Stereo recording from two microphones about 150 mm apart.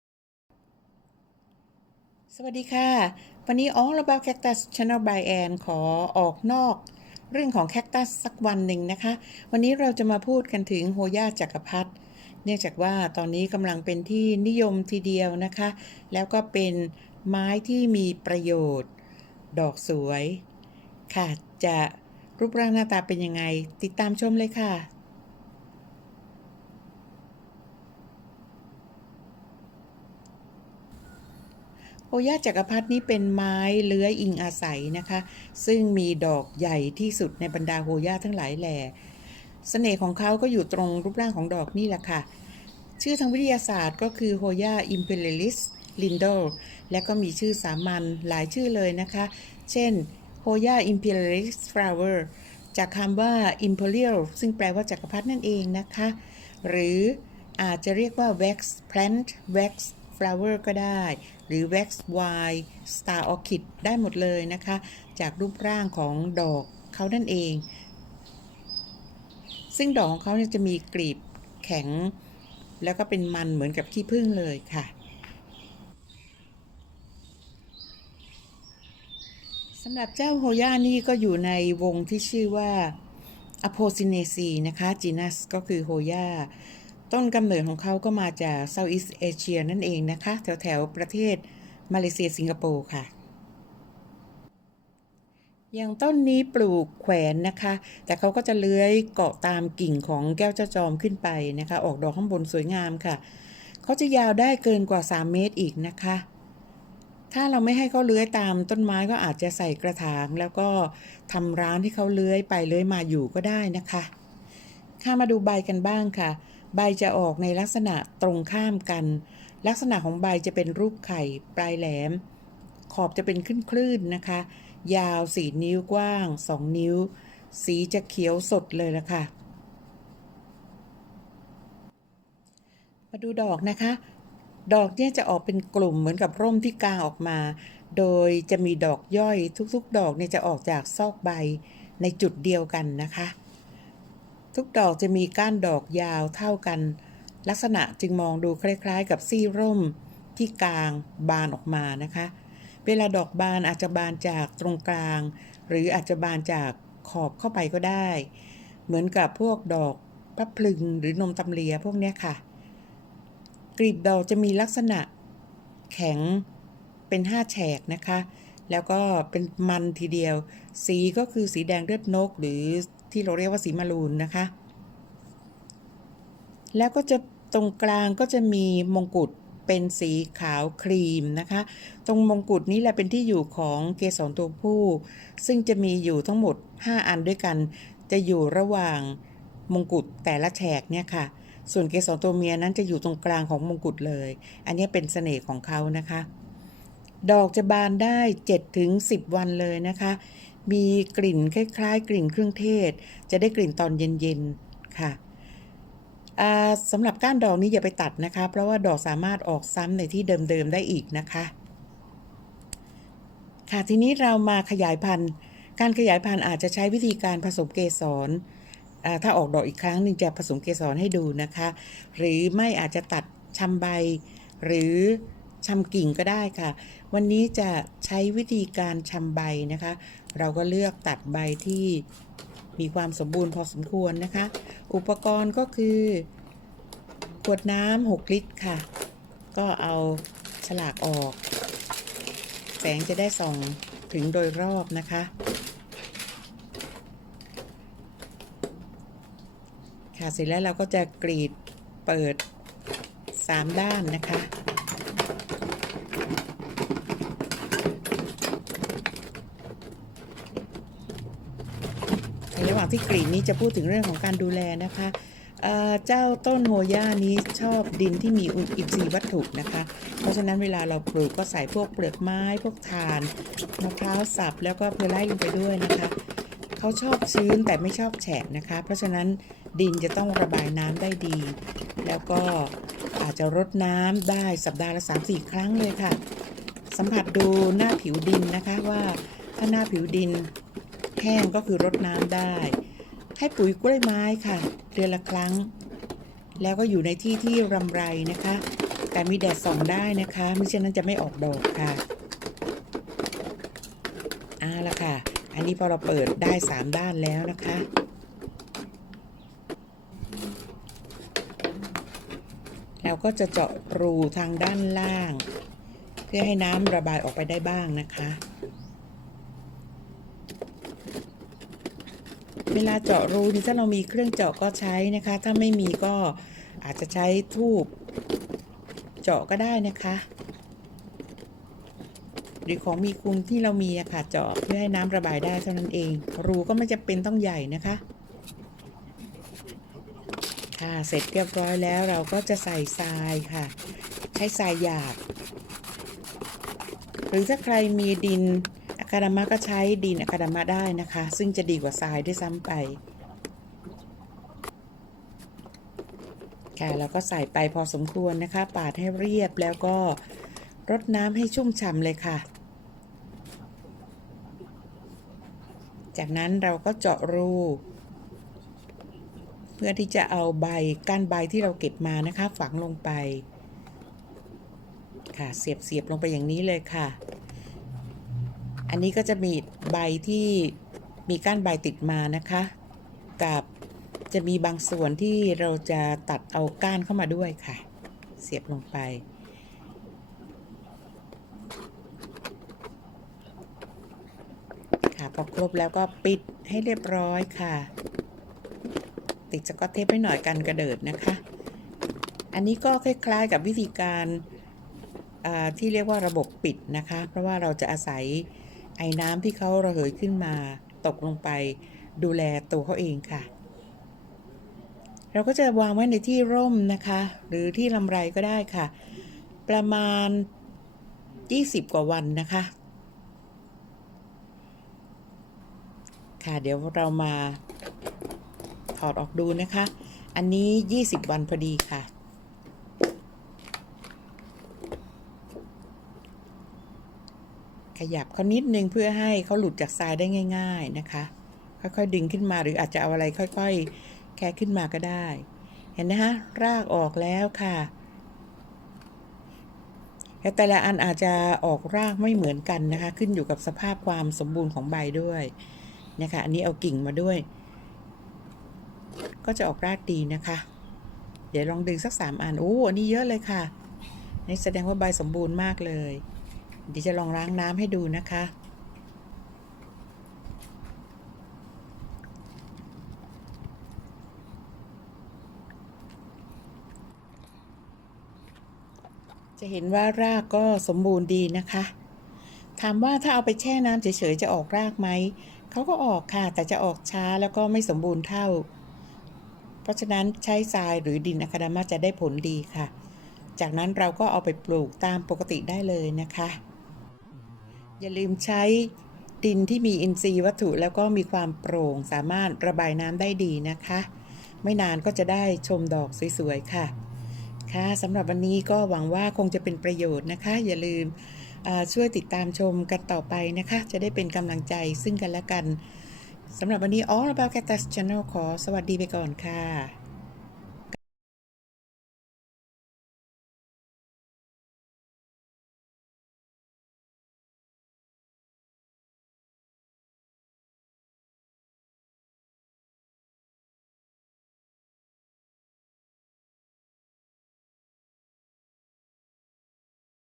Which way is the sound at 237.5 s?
50° left (ahead or behind).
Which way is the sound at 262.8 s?
50° left (ahead or behind).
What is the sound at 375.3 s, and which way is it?
Speech, 50° left (ahead or behind).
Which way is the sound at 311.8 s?
20° right (ahead or behind).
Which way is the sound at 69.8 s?
55° left (ahead or behind).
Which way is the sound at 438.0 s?
50° left (ahead or behind).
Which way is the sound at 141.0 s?
50° left (ahead or behind).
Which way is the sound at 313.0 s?
50° left (ahead or behind).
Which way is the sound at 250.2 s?
50° left (ahead or behind).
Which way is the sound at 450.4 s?
50° left (ahead or behind).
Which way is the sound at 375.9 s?
50° left (ahead or behind).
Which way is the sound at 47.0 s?
55° left (ahead or behind).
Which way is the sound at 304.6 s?
50° left (ahead or behind).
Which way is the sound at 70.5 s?
55° left (ahead or behind).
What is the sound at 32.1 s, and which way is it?
A woman's voice, 55° left (ahead or behind).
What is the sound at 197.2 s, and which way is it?
A woman's voice, 50° left (ahead or behind).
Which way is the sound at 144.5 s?
50° left (ahead or behind).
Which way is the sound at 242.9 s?
50° left (ahead or behind).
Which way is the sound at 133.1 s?
50° left (ahead or behind).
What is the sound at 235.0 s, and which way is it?
Speech, 50° left (ahead or behind).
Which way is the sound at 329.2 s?
50° left (ahead or behind).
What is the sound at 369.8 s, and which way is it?
Speech, 50° left (ahead or behind).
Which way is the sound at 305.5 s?
50° left (ahead or behind).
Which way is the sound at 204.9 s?
50° left (ahead or behind).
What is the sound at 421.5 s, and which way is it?
Speech, 50° left (ahead or behind).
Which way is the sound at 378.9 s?
50° left (ahead or behind).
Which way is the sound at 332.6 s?
50° left (ahead or behind).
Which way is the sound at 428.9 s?
50° left (ahead or behind).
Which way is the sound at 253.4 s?
55° left (ahead or behind).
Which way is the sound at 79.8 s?
55° left (ahead or behind).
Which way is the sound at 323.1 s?
50° left (ahead or behind).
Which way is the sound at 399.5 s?
50° left (ahead or behind).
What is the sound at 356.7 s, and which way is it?
Speech, 50° left (ahead or behind).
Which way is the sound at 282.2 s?
50° left (ahead or behind).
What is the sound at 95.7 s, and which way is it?
A woman's voice, 55° left (ahead or behind).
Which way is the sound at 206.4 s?
50° left (ahead or behind).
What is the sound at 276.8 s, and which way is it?
Speech, 50° left (ahead or behind).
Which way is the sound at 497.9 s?
50° left (ahead or behind).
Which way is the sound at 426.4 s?
50° left (ahead or behind).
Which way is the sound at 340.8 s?
50° left (ahead or behind).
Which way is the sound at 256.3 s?
Centre (ahead or behind).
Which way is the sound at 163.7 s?
50° left (ahead or behind).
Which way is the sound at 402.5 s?
50° left (ahead or behind).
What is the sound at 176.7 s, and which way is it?
A woman's voice, 50° left (ahead or behind).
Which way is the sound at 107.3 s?
55° left (ahead or behind).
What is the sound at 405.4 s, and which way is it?
Speech, 50° left (ahead or behind).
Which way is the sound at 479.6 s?
50° left (ahead or behind).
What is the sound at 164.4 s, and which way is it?
A woman's voice, 55° left (ahead or behind).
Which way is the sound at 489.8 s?
50° left (ahead or behind).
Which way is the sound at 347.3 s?
50° left (ahead or behind).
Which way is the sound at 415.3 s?
50° left (ahead or behind).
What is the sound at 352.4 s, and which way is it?
Speech, 50° left (ahead or behind).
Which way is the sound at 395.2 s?
50° left (ahead or behind).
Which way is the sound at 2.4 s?
55° left (ahead or behind).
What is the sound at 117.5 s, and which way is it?
A woman's voice, 50° left (ahead or behind).